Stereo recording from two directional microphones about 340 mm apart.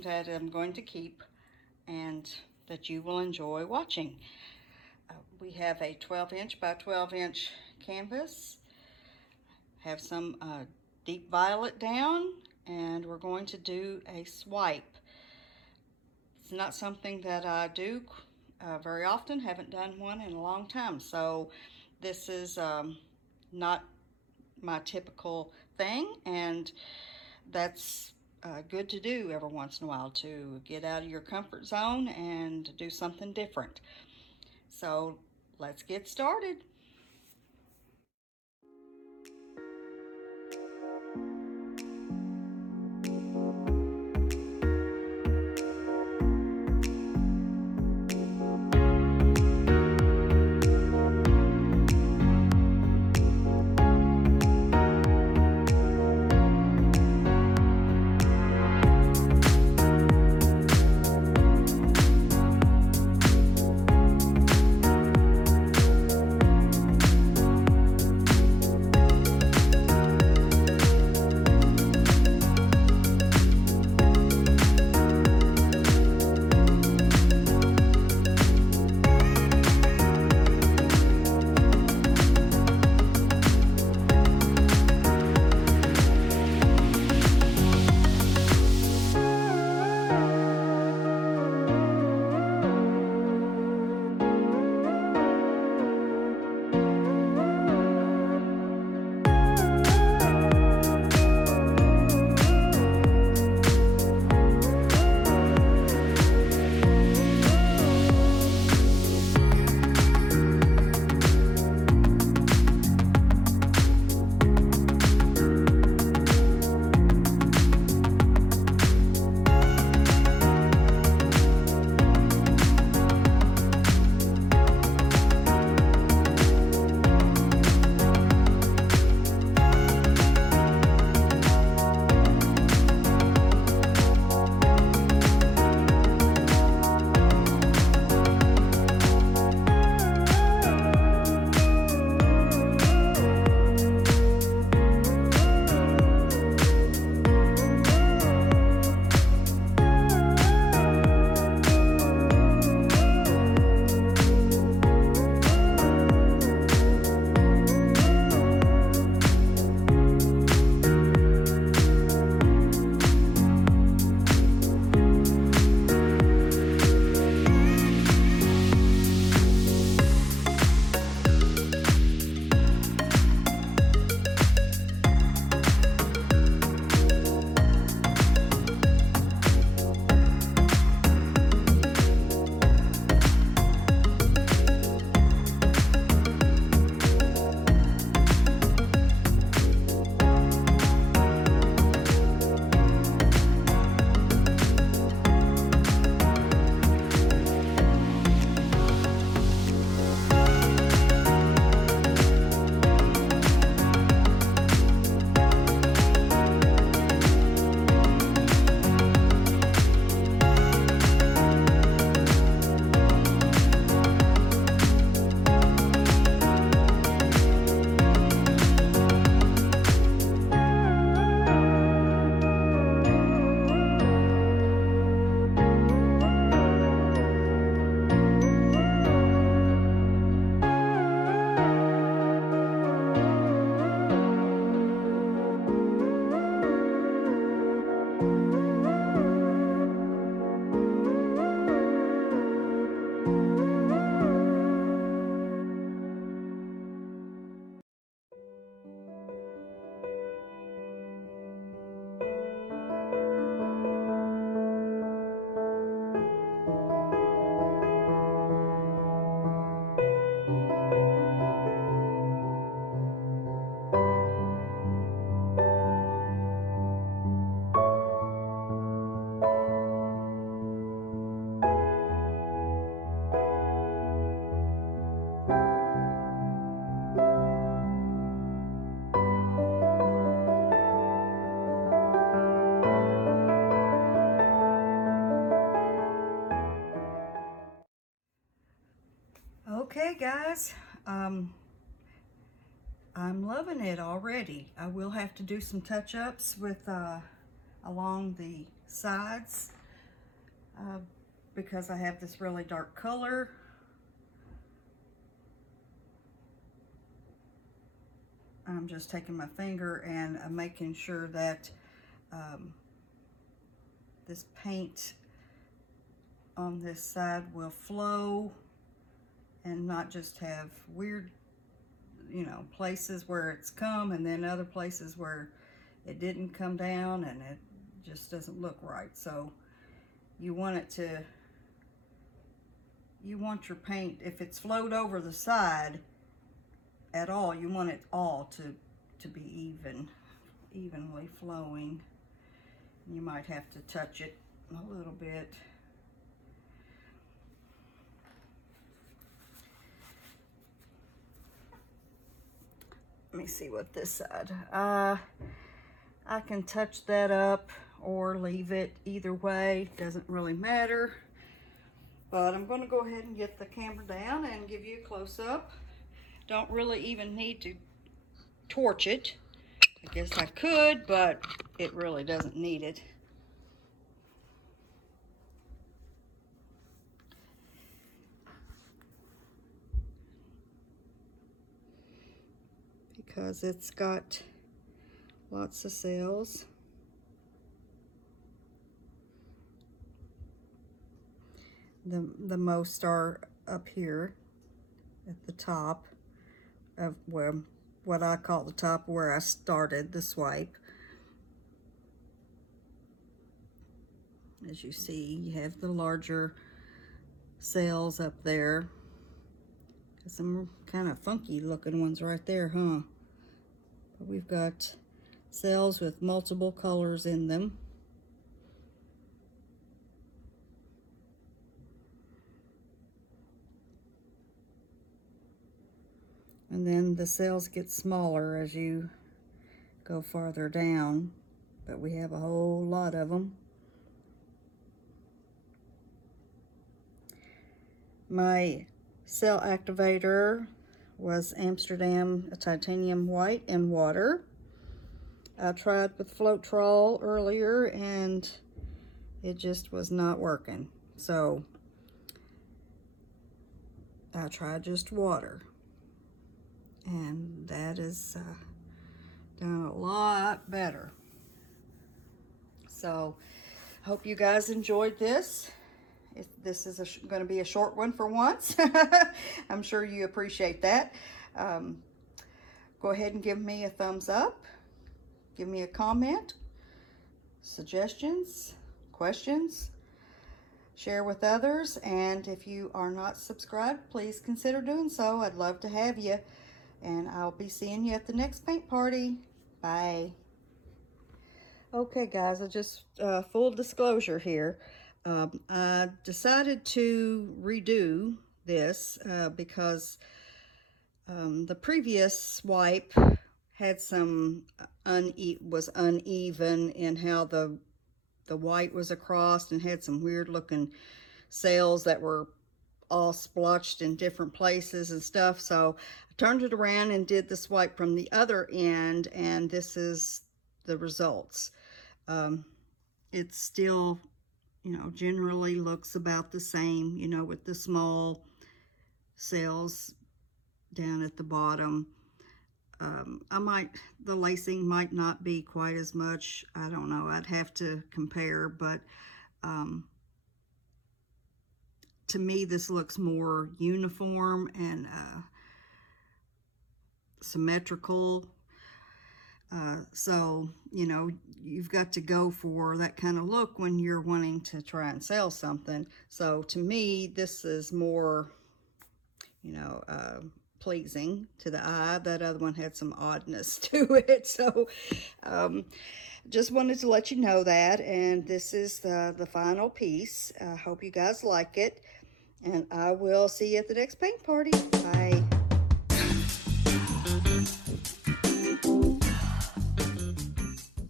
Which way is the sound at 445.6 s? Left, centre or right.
Centre.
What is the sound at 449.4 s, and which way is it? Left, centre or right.
Speech, centre.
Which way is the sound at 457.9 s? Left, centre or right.
Centre.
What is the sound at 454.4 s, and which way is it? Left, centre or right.
Speech, centre.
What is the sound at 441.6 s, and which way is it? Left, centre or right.
Speech, centre.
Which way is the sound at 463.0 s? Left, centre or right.
Centre.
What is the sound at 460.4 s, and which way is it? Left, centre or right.
Speech, centre.